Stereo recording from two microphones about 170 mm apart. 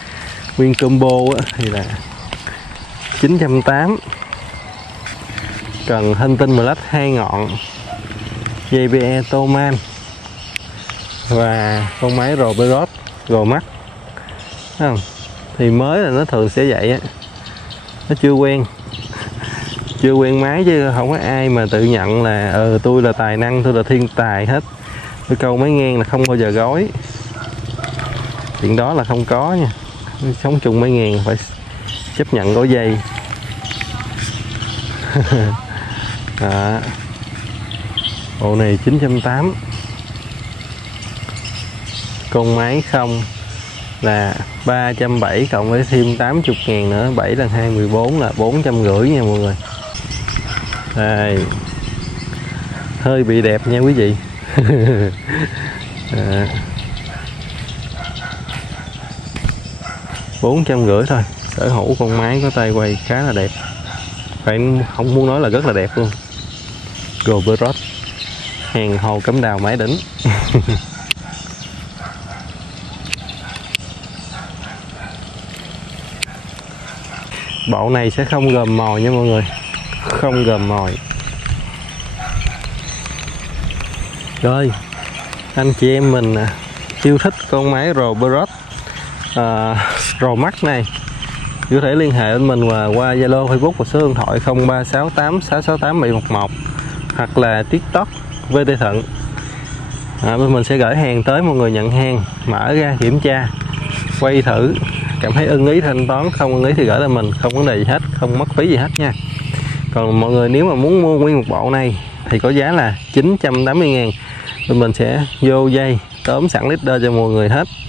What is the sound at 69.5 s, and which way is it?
Speech, 30° left (ahead or behind).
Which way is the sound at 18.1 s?
Centre (ahead or behind).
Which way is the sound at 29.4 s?
30° left (ahead or behind).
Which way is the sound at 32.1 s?
Centre (ahead or behind).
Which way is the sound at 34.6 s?
30° left (ahead or behind).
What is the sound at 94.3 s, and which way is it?
Speech, 35° left (ahead or behind).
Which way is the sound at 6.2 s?
5° left (ahead or behind).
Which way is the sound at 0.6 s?
5° left (ahead or behind).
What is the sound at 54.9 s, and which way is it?
Speech, 30° left (ahead or behind).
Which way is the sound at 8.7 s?
30° left (ahead or behind).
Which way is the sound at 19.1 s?
5° left (ahead or behind).